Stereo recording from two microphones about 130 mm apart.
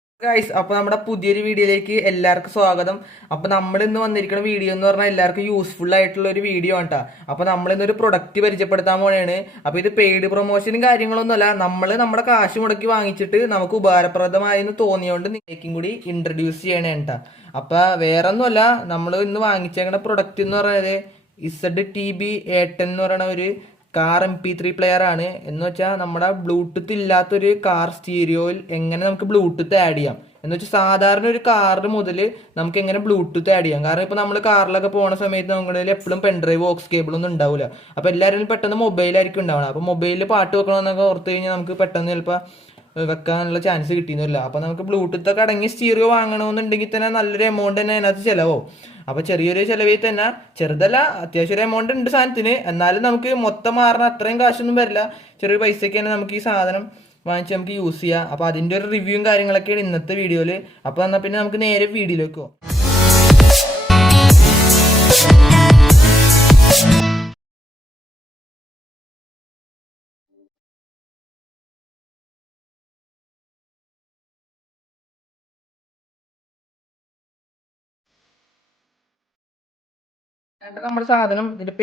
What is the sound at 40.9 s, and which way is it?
Speech, 50° left (ahead or behind).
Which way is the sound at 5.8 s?
80° left.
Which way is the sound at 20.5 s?
55° left (ahead or behind).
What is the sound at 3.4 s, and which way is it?
Speech, 60° left (ahead or behind).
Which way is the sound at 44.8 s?
45° left (ahead or behind).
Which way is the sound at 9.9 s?
90° left.